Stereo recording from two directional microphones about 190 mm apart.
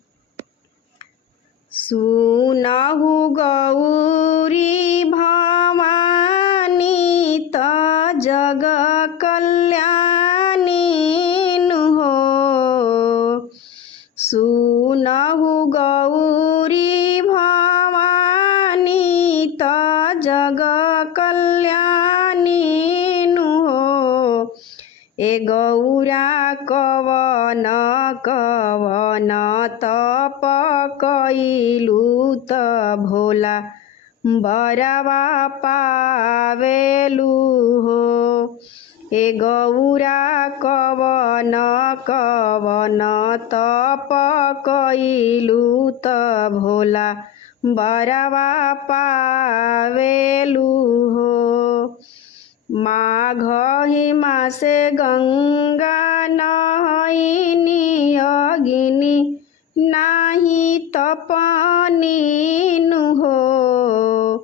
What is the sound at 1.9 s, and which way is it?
Mantra, 30° left (ahead or behind).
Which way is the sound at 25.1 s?
35° left (ahead or behind).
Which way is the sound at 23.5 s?
30° left (ahead or behind).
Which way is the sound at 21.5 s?
30° left (ahead or behind).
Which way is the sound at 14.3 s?
35° left (ahead or behind).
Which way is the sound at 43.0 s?
35° left (ahead or behind).